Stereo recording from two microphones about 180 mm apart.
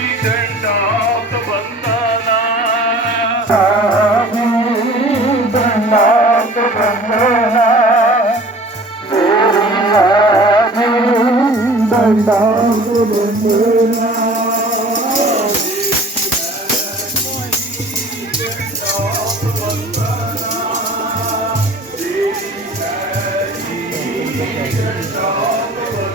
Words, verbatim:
दंडात बंदना दंडात बंदना दंडात बंदना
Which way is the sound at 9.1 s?
25° left (ahead or behind).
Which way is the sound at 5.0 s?
35° left (ahead or behind).